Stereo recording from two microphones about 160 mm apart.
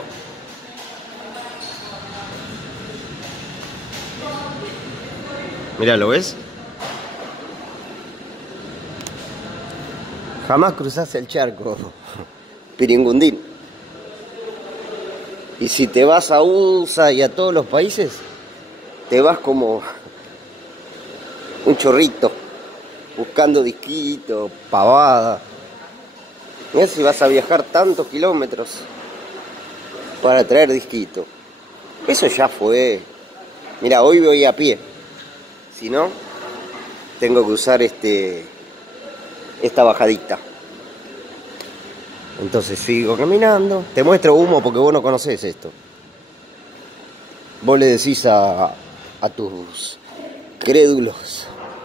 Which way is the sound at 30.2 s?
25° right (ahead or behind).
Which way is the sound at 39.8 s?
15° right (ahead or behind).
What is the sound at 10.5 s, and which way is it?
Speech, 25° right (ahead or behind).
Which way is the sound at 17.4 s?
30° right (ahead or behind).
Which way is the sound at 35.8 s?
10° right (ahead or behind).